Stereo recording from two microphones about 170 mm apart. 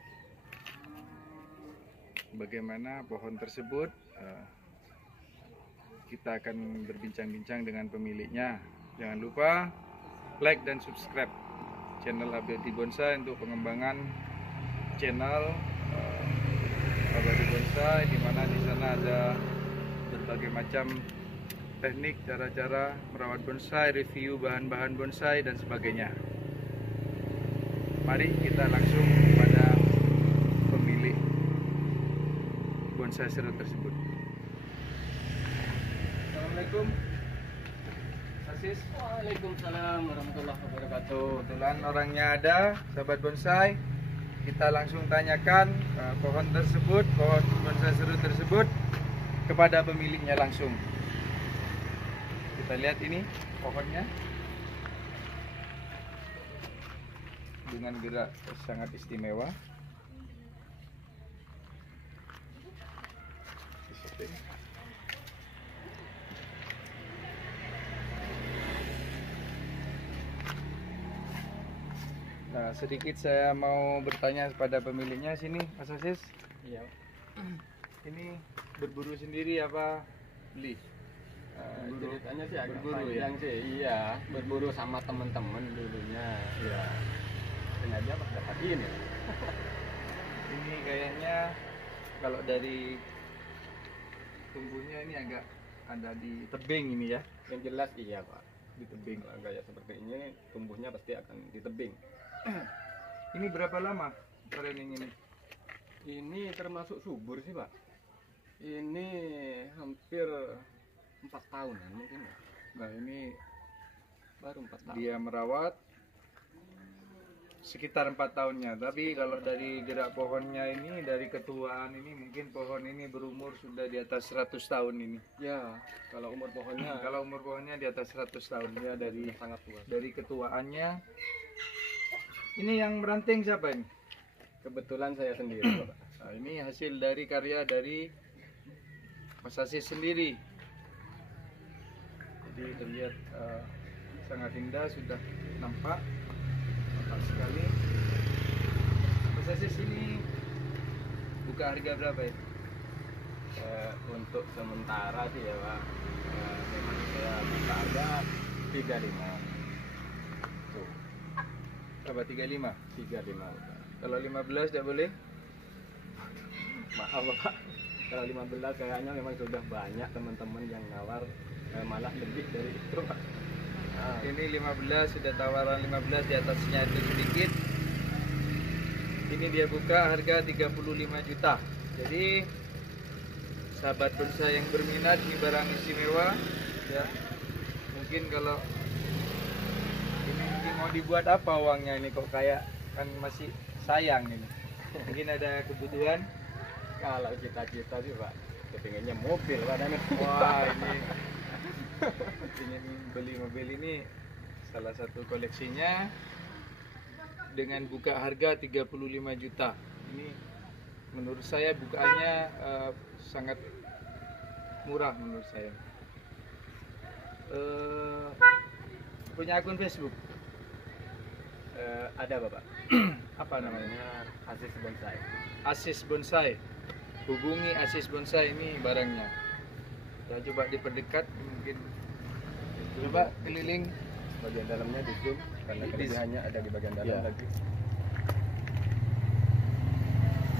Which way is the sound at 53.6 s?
15° left (ahead or behind).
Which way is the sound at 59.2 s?
55° left (ahead or behind).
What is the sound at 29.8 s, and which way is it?
Vehicle, 40° right (ahead or behind).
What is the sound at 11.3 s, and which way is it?
Vehicle, 30° right (ahead or behind).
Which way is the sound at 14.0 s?
35° right (ahead or behind).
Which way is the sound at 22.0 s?
5° right (ahead or behind).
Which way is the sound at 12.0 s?
5° right (ahead or behind).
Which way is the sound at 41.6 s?
10° right (ahead or behind).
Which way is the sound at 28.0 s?
10° right (ahead or behind).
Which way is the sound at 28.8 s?
55° right (ahead or behind).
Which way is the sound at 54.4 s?
30° left (ahead or behind).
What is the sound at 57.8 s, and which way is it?
Speech, 35° left (ahead or behind).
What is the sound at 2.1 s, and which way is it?
Speech, 5° right (ahead or behind).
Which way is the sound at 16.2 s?
45° right (ahead or behind).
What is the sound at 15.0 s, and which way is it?
Speech, 5° right (ahead or behind).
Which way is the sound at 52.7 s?
Centre (ahead or behind).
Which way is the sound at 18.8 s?
5° right (ahead or behind).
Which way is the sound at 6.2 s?
5° right (ahead or behind).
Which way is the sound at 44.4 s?
10° right (ahead or behind).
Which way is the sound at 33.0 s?
5° right (ahead or behind).